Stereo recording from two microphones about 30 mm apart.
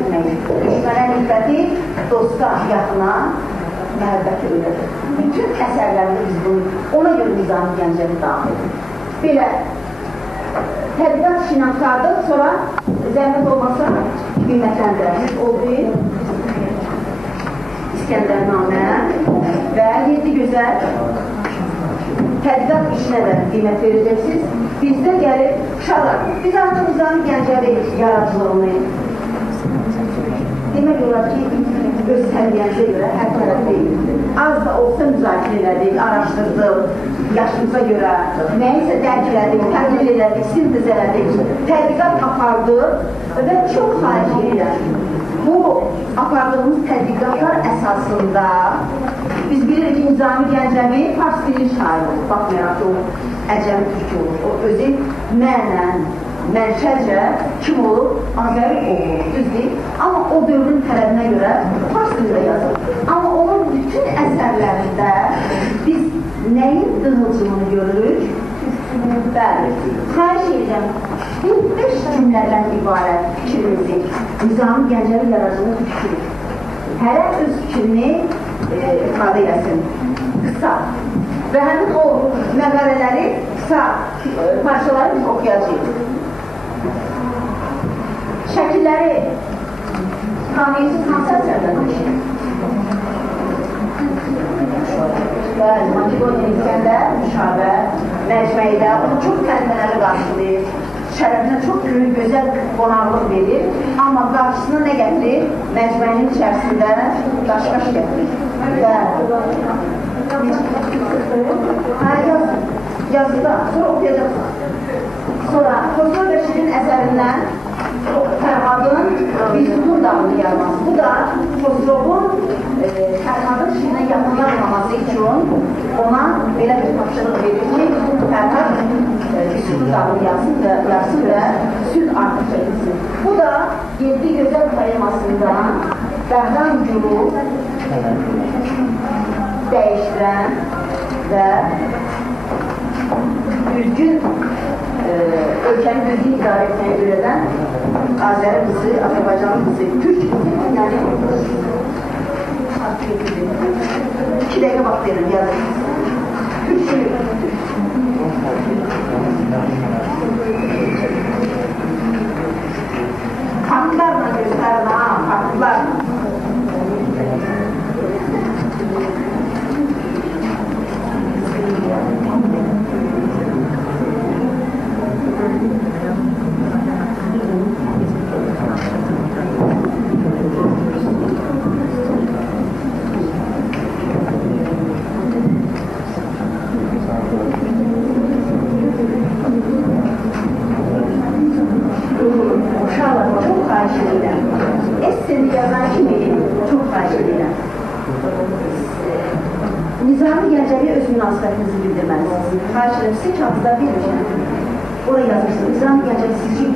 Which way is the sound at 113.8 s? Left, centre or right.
Right.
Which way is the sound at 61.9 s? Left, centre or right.
Centre.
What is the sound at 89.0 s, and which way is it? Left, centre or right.
A woman's voice, right.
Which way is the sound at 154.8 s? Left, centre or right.
Centre.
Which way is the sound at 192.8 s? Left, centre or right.
Centre.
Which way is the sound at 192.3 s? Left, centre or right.
Right.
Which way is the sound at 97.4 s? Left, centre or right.
Right.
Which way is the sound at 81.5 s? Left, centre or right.
Centre.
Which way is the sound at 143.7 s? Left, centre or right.
Centre.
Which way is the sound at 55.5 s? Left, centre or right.
Centre.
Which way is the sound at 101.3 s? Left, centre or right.
Centre.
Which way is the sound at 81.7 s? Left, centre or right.
Right.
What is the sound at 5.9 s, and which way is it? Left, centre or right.
Speech, right.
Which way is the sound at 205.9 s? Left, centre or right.
Centre.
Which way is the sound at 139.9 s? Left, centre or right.
Centre.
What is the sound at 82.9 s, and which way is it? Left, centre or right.
A woman's voice, right.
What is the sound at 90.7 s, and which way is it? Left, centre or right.
A woman's voice, centre.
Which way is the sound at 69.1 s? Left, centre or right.
Centre.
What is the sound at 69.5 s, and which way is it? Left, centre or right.
A woman's voice, right.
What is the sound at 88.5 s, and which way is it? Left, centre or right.
Child singing, centre.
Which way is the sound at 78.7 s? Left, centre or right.
Centre.